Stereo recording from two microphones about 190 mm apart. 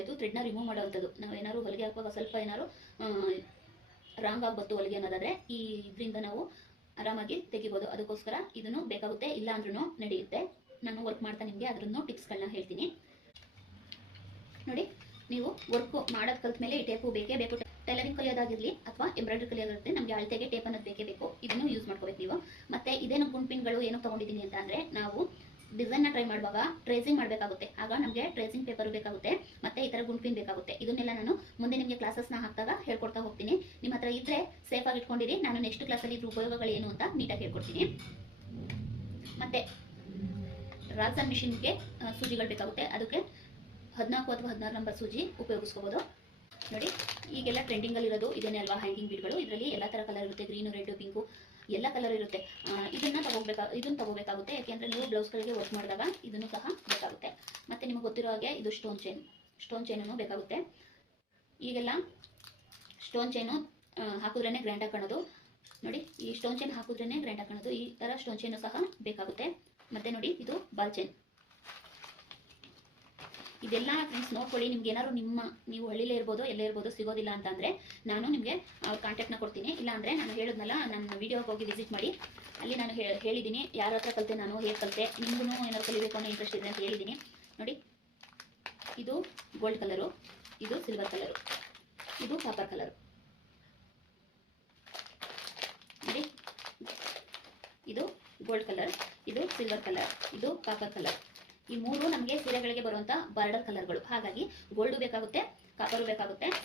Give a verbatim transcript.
ಇದು ಥ್ರೆಡ್ನ ರಿಮೂವ್ ಮಾಡೋವಂಥದ್ದು. ನಾವೇನಾದ್ರು ಹೊಲಿಗೆ ಹಾಕುವಾಗ ಸ್ವಲ್ಪ ಏನಾದ್ರು ರಾಂಗ್ ಆಗ್ಬತ್ತು ಹೊಲಿಗೆ ಅನ್ನೋದಾದ್ರೆ ಈ ಇದರಿಂದ ನಾವು ಆರಾಮಾಗಿ ತೆಗಿಬೋದು. ಅದಕ್ಕೋಸ್ಕರ ಇದನ್ನು ಬೇಕಾಗುತ್ತೆ, ಇಲ್ಲ ಅಂದ್ರೂ ನಡೆಯುತ್ತೆ. ನಾನು ವರ್ಕ್ ಮಾಡ್ತಾ ನಿಮಗೆ ಅದ್ರನ್ನು ಟಿಪ್ಸ್ಗಳನ್ನ ಹೇಳ್ತೀನಿ ನೋಡಿ. ನೀವು ವರ್ಕ್ ಮಾಡೋದು ಕಲ್ತ ಮೇಲೆ ಈ ಟೇಪು ಬೇಕೇ ಬೇಕು. ಟೈಲರಿಂಗ್ ಕಲಿಯೋದಾಗಿರಲಿ ಅಥವಾ ಎಂಬ್ರಾಯ್ಡ್ರಿ ಕಲಿಯೋದಾಗಿರಲಿ ನಮಗೆ ಅಳತೆಗೆ ಟೇಪ್ ಅನ್ನೋದು ಬೇಕೇ ಬೇಕು. ಇದನ್ನು ಯೂಸ್ ಮಾಡ್ಕೋಬೇಕು ನೀವು. ಮತ್ತೆ ಇದೇನು ಗುಂಪಿನ್ಗಳು ಏನೋ ತೊಗೊಂಡಿದ್ದೀನಿ ಅಂತ ಅಂದರೆ, ನಾವು ಡಿಸೈನ್ನ ಟ್ರೈ ಮಾಡುವಾಗ ಟ್ರೇಸಿಂಗ್ ಮಾಡಬೇಕಾಗುತ್ತೆ. ಆಗ ನಮಗೆ ಟ್ರೇಸಿಂಗ್ ಪೇಪರ್ ಬೇಕಾಗುತ್ತೆ, ಮತ್ತೆ ಈ ಥರ ಗುಂಪಿನ್ ಬೇಕಾಗುತ್ತೆ. ಇದನ್ನೆಲ್ಲ ನಾನು ಮುಂದೆ ನಿಮಗೆ ಕ್ಲಾಸಸ್ನ ಹಾಕಿದಾಗ ಹೇಳ್ಕೊಡ್ತಾ ಹೋಗ್ತೀನಿ. ನಿಮ್ಮ ಹತ್ರ ಇದ್ದರೆ ಸೇಫಾಗಿ ಇಟ್ಕೊಂಡಿರಿ. ನಾನು ನೆಕ್ಸ್ಟ್ ಕ್ಲಾಸಲ್ಲಿ ಇದ್ರ ಉಪಯೋಗಗಳು ಏನು ಅಂತ ನೀಟಾಗಿ ಹೇಳ್ಕೊಡ್ತೀನಿ. ಮತ್ತೆ ರಾಜನ್ ಮಿಷಿನ್ಗೆ ಸೂಜಿಗಳು ಬೇಕಾಗುತ್ತೆ. ಅದಕ್ಕೆ ಹದಿನಾಲ್ಕು ಅಥವಾ ಹದಿನಾರು ನಂಬರ್ ಸೂಜಿ ಉಪಯೋಗಿಸ್ಕೋಬೋದು ನೋಡಿ. ಈಗೆಲ್ಲ ಟ್ರೆಂಡಿಂಗಲ್ಲಿ ಇರೋದು ಇದನ್ನೇ ಅಲ್ವಾ, ಹ್ಯಾಂಗಿಂಗ್ ಬೀಡ್ಗಳು. ಇದರಲ್ಲಿ ಎಲ್ಲ ಥರ ಕಲರ್ ಇರುತ್ತೆ, ಗ್ರೀನು, ರೆಡ್, ಪಿಂಕು ಎಲ್ಲ ಕಲರ್ ಇರುತ್ತೆ. ಇದನ್ನ ತಗೋಬೇಕಾ ಇದನ್ನು ತಗೋಬೇಕಾಗುತ್ತೆ. ಯಾಕೆಂದರೆ ನೀವು ಬ್ಲೌಸ್ಗಳಿಗೆ ವರ್ಕ್ ಮಾಡಿದಾಗ ಇದನ್ನು ಸಹ ಬೇಕಾಗುತ್ತೆ. ಮತ್ತು ನಿಮಗೆ ಗೊತ್ತಿರೋ ಹಾಗೆ ಇದು ಸ್ಟೋನ್ ಚೈನ್ ಸ್ಟೋನ್ ಚೈನನ್ನು ಬೇಕಾಗುತ್ತೆ. ಈಗೆಲ್ಲ ಸ್ಟೋನ್ ಚೈನು ಹಾಕಿದ್ರೇ ಗ್ರ್ಯಾಂಡಾಗಿ ಕಾಣೋದು ನೋಡಿ. ಈ ಸ್ಟೋನ್ ಚೈನ್ ಹಾಕಿದ್ರೇ ಗ್ರ್ಯಾಂಡಾಗಿ ಕಾಣೋದು. ಈ ಥರ ಸ್ಟೋನ್ ಚೈನು ಸಹ ಬೇಕಾಗುತ್ತೆ. ಮತ್ತು ನೋಡಿ, ಇದು ಬಾಲ್ ಚೈನ್. ಇದೆಲ್ಲ ಫ್ರೆಂಡ್ಸ್ ನೋಡ್ಕೊಳ್ಳಿ. ನಿಮ್ಗೆ ಏನಾದ್ರು ನಿಮ್ಮ ನೀವು ಹಳ್ಳಿಲೇ ಇರ್ಬೋದು, ಎಲ್ಲೇ ಇರ್ಬೋದು, ಸಿಗೋದಿಲ್ಲ ಅಂತಂದರೆ ನಾನು ನಿಮಗೆ ಅವ್ರ ಕಾಂಟ್ಯಾಕ್ಟ್ನ ಕೊಡ್ತೀನಿ. ಇಲ್ಲಾಂದರೆ ನಾನು ಹೇಳಿದ್ನಲ್ಲ, ನನ್ನ ವೀಡಿಯೋಗೆ ಹೋಗಿ ವಿಸಿಟ್ ಮಾಡಿ. ಅಲ್ಲಿ ನಾನು ಹೇಳಿದ್ದೀನಿ ಯಾರ ಹತ್ರ ಕಲಿತೆ, ನಾನು ಹೇಗೆ ಕಲಿತೆ, ನಿಮಗೂ ಏನಾದ್ರು ಕಲಿಬೇಕು ಅನ್ನೋ ಇಂಟ್ರೆಸ್ಟ್ ಇದೆ ಅಂತ ಹೇಳಿದ್ದೀನಿ ನೋಡಿ. ಇದು ಗೋಲ್ಡ್ ಕಲರು, ಇದು ಸಿಲ್ವರ್ ಕಲರು, ಇದು ಕಾಪರ್ ಕಲರು ನೋಡಿ. ಇದು ಗೋಲ್ಡ್ ಕಲರ್, ಇದು ಸಿಲ್ವರ್ ಕಲರ್, ಇದು ಕಾಪರ್ ಕಲರ್. ಈ ಮೂರು ನಮಗೆ ಸೀರೆಗಳಿಗೆ ಬರುವಂಥ ಬಾರ್ಡರ್ ಕಲರ್ಗಳು. ಹಾಗಾಗಿ ಗೋಲ್ಡು ಬೇಕಾಗುತ್ತೆ, ಕಾಪರು ಬೇಕಾಗುತ್ತೆ,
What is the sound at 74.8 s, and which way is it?
Speech, 35° left (ahead or behind).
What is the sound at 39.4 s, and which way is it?
A woman's voice, 40° left (ahead or behind).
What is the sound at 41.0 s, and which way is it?
A woman's voice, 45° left (ahead or behind).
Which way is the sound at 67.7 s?
35° left (ahead or behind).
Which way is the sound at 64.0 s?
35° left (ahead or behind).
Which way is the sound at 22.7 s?
45° left (ahead or behind).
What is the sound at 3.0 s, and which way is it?
A woman's voice, 40° left (ahead or behind).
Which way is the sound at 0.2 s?
40° left (ahead or behind).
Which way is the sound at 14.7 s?
45° left (ahead or behind).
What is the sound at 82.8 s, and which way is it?
Speech, 35° left (ahead or behind).